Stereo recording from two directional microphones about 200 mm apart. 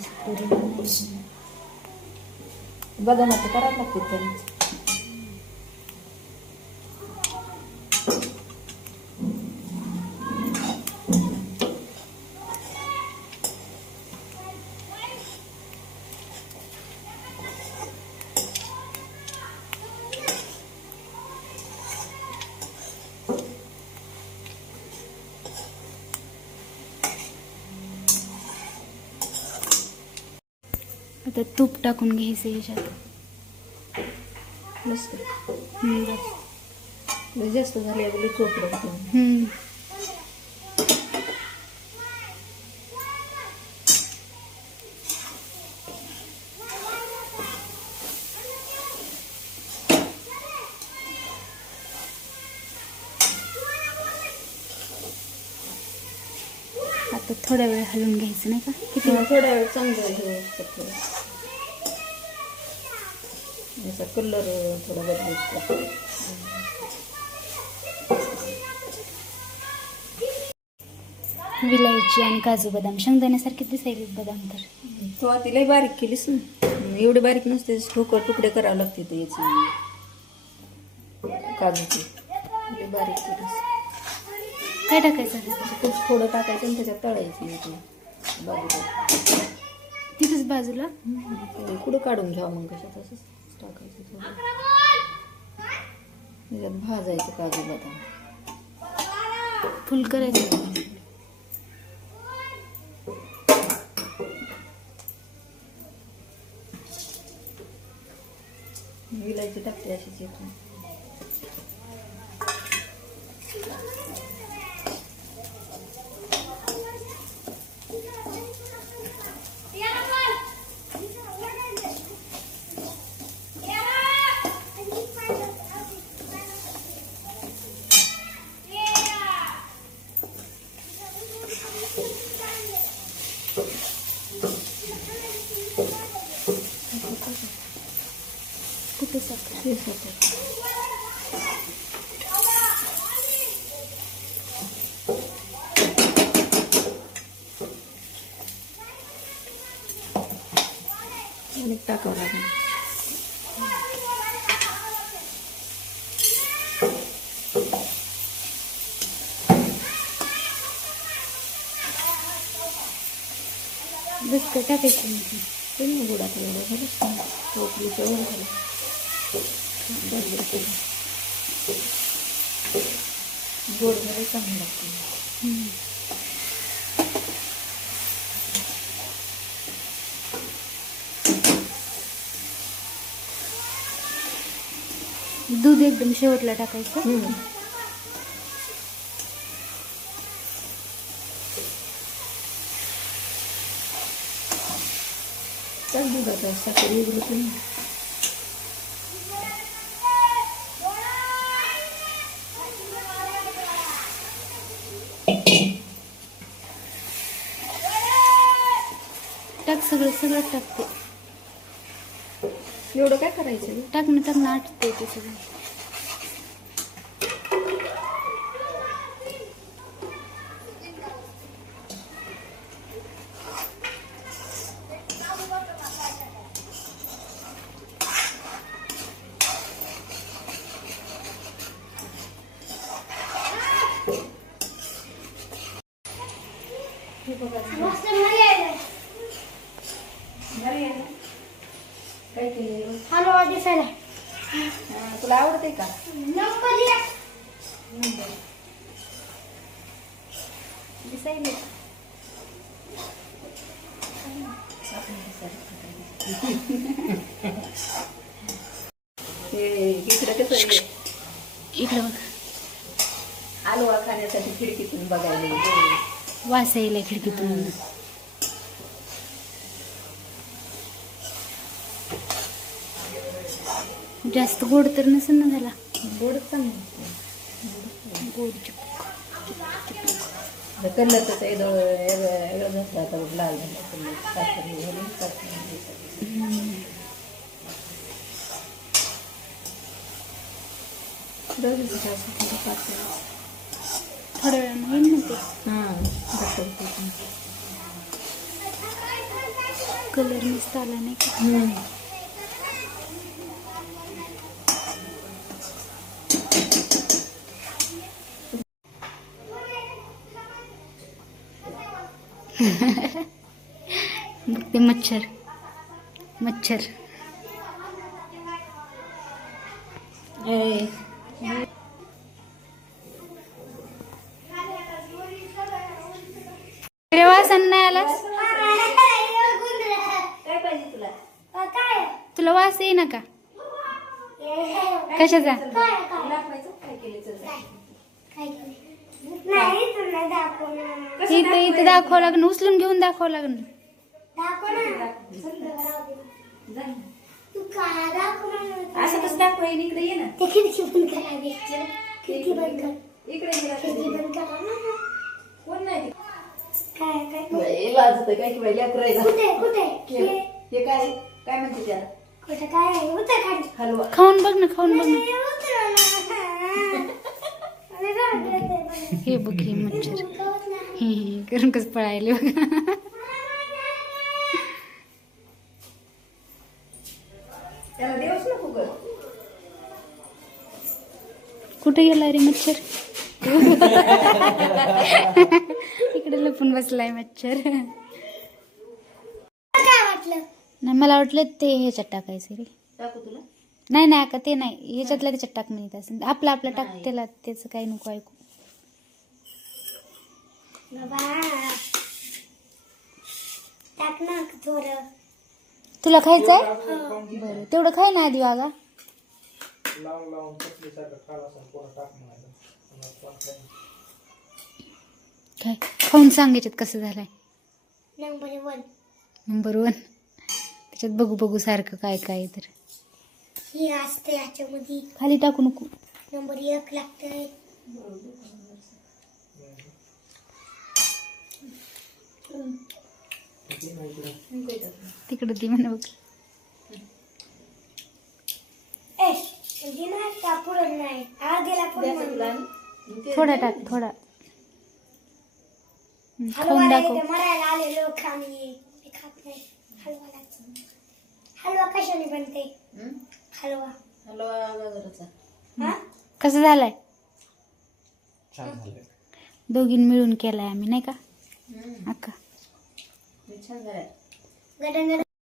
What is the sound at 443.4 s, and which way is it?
A woman's voice, 10° right (ahead or behind).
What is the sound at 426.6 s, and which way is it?
A child's voice, 60° right (ahead or behind).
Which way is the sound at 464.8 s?
60° right (ahead or behind).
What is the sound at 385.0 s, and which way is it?
Speech, centre (ahead or behind).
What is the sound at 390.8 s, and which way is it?
A woman's voice, 10° right (ahead or behind).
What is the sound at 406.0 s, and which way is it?
A woman's voice, 20° right (ahead or behind).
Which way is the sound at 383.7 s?
15° left (ahead or behind).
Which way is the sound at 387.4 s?
15° left (ahead or behind).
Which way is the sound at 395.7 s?
15° right (ahead or behind).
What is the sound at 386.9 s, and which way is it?
A woman's voice, centre (ahead or behind).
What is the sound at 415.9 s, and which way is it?
Speech, centre (ahead or behind).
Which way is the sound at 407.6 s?
20° right (ahead or behind).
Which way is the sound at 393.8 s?
15° right (ahead or behind).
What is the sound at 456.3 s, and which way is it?
Speech, centre (ahead or behind).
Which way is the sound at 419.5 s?
15° right (ahead or behind).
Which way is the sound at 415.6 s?
25° right (ahead or behind).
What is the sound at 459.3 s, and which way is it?
A woman's voice, 10° right (ahead or behind).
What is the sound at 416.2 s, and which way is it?
A woman's voice, 15° right (ahead or behind).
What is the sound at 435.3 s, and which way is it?
Speech, 5° left (ahead or behind).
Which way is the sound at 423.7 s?
60° right (ahead or behind).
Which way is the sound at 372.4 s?
Centre (ahead or behind).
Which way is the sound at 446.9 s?
Centre (ahead or behind).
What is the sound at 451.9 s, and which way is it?
A child's voice, 45° right (ahead or behind).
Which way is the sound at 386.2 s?
25° right (ahead or behind).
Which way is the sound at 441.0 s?
35° right (ahead or behind).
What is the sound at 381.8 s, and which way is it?
A woman's voice, 10° right (ahead or behind).